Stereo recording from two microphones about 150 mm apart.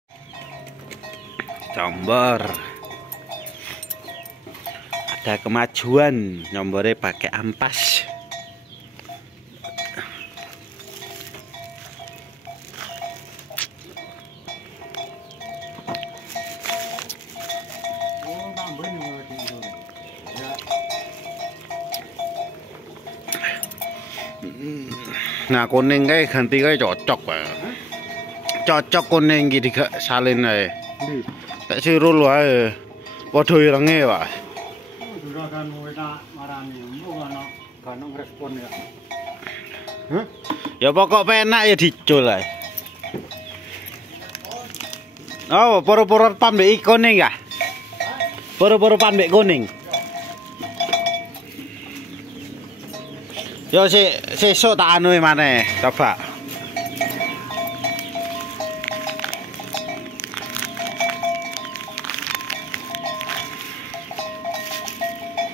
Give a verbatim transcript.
Combor. Ada kemajuan, nyombornya pakai ampas. Nah kuning kayak ganti kayak cocok pak. Cocok kuning gitu gak salin aja. Tak sirul wae. Padha irenge pak. Juragan tak marani, bukan kan respon ya. Hah? Ya pokok penak ya dicul ae. Oh, poro-poro pan mbek kuning ya. Poro-poro pan mbek kuning. Yo si sesuk tak anu maneh, coba.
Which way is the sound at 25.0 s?
10° left (ahead or behind).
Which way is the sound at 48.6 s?
15° right (ahead or behind).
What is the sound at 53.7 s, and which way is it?
Speech, 15° right (ahead or behind).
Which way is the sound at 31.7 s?
15° left (ahead or behind).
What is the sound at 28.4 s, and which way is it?
Speech, 20° left (ahead or behind).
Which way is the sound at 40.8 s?
5° left (ahead or behind).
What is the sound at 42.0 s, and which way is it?
Speech, 15° left (ahead or behind).